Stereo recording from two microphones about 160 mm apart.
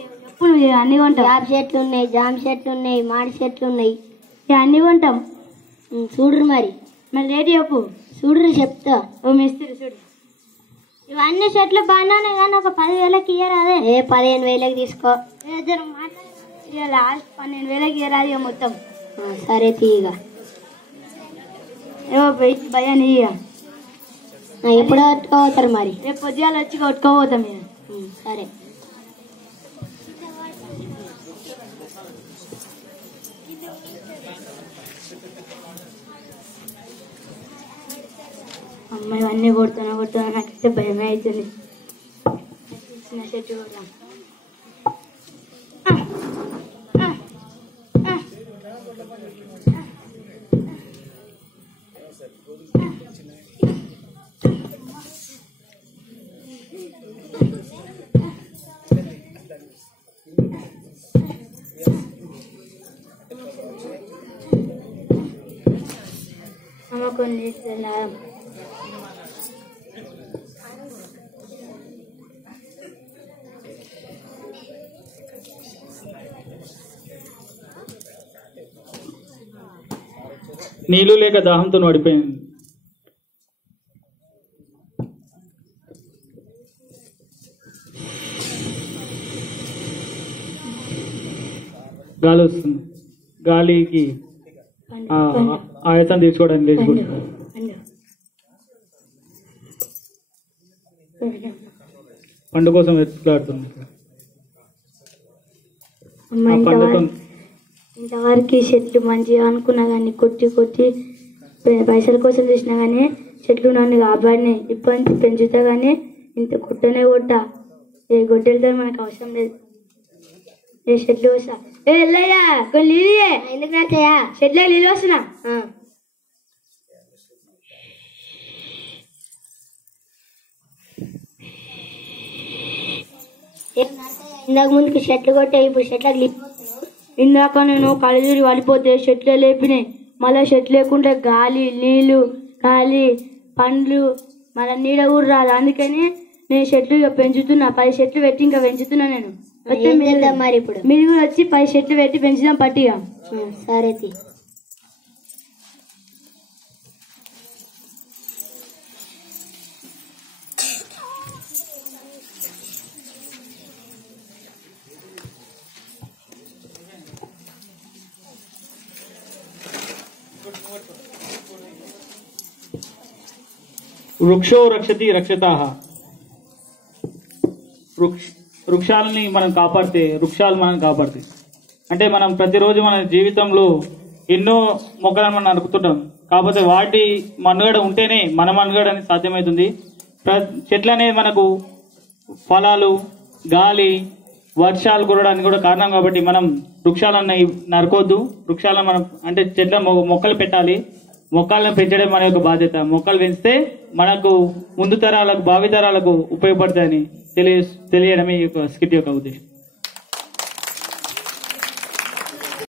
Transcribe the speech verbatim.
అన్ని కొంటాం. జాబ్ చెట్లు ఉన్నాయి, జామ చెట్లు ఉన్నాయి, మాడి చెట్లు ఉన్నాయి, అన్ని కొంటాం. చూడరు మరి మరి రేటు చెప్పు. చూడరు చెప్తా. ఓ మిస్త్రి చూడు, ఇవన్నీ చెట్లు బాగానే కానీ ఒక పదివేలకి ఇయ్యరా? అదే ఏ పదిహేను వేలకి తీసుకో. లాస్ట్ పన్నెండు వేలకి ఇయ్యరా ఇక మొత్తం. సరే తీయగా. ఏమో భయ్యా నీ ఎప్పుడో కొట్టుకోపోతారు మరి? రేపు పొద్దుగాల వచ్చి కొట్టుకోపోతాం. సరే అమ్మాయి అన్నీ కొడుతున్నా కొడుతున్నా నాకైతే భయమే అవుతుంది. చిన్న చెట్టు కొడదాం. అమ్మ కొన్ని నీళ్ళు లేక దాహంతో పడిపోయింది. గాలి వస్తుంది, గాలికి ఆయాసం తీసుకోవడానికి లేచిపోతుంది. పండు కోసం వెతుకులాడుతుంది. ఇంతవరకు చెట్లు మంచిగా అనుకున్నా కానీ కొట్టి కొట్టి పైసల కోసం చేసినా కానీ చెట్లు నన్ను కాపాడినాయి. ఇప్పటి నుంచి పెంచుతా కానీ ఇంత కొట్టనే కొట్టా. ఏ గొడ్డలతో మనకు అవసరం లేదు. ఏ చెట్లు వస్తా ఏ వెళ్ళయ్యా కొన్ని నీళ్ళు ఎందుకు రాచయ్యా? చెట్లే నీళ్ళు వస్తున్నా. ఇందాక ముందుకు చెట్లు కొట్టే ఇప్పుడు చెట్లకు ఇందాక నేను కళ్ళజూరి పడిపోతే చెట్లే లేపినాయి. మళ్ళీ చెట్లు లేకుంటే గాలి నీళ్ళు గాలి పండ్లు మళ్ళీ నీడ కూడా రాదు. అందుకని నేను చెట్లు ఇక పెంచుతున్నా. పది చెట్లు పెట్టి ఇంకా పెంచుతున్నా. నేను మరి ఇప్పుడు మీరు కూడా వచ్చి పది చెట్లు పెట్టి పెంచుదాం పట్టిగా. సరే వృక్షో రక్షతి రక్షతాః. వృక్ష వృక్షాలని మనం కాపాడితే వృక్షాలు మనం కాపాడతాయి. అంటే మనం ప్రతిరోజు మన జీవితంలో ఎన్నో మొక్కలను మనం నరుకుతుంటాం. కాకపోతే వాటి మనుగడ ఉంటేనే మన మనుగడ అనేది సాధ్యమవుతుంది. చెట్లు అనేవి మనకు ఫలాలు గాలి వర్షాలు కురవడానికి కూడా కారణం. కాబట్టి మనం వృక్షాలను నరకొద్దు. వృక్షాలను మనం అంటే చెట్ల మొక్కలు పెట్టాలి. మొక్కలను పెంచడం మన యొక్క బాధ్యత. మొక్కలు పెంచితే మనకు ముందు తరాలకు భావి తరాలకు ఉపయోగపడతాయని తెలియ తెలియడమే ఈ యొక్క స్కిట్ యొక్క ఉద్దేశం.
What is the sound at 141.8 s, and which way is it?
A woman's voice, 60° left (ahead or behind).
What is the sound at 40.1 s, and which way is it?
A woman's voice, 50° left (ahead or behind).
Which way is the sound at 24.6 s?
50° left (ahead or behind).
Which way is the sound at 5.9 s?
45° left (ahead or behind).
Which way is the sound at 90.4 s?
55° left (ahead or behind).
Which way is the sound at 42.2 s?
45° left (ahead or behind).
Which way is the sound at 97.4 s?
50° left (ahead or behind).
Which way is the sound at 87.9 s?
55° left (ahead or behind).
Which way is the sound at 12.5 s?
50° left (ahead or behind).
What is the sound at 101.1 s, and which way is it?
A woman's voice, 60° left (ahead or behind).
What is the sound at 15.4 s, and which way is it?
Speech, 50° left (ahead or behind).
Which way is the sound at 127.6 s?
35° right (ahead or behind).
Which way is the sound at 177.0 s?
55° left (ahead or behind).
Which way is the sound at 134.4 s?
50° left (ahead or behind).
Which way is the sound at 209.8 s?
35° right (ahead or behind).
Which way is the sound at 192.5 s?
65° left (ahead or behind).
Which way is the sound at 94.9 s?
50° left (ahead or behind).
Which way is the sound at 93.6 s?
50° left (ahead or behind).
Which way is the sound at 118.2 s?
55° left (ahead or behind).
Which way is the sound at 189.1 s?
55° left (ahead or behind).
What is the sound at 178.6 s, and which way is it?
A man's voice, 75° left (ahead or behind).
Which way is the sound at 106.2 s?
55° left (ahead or behind).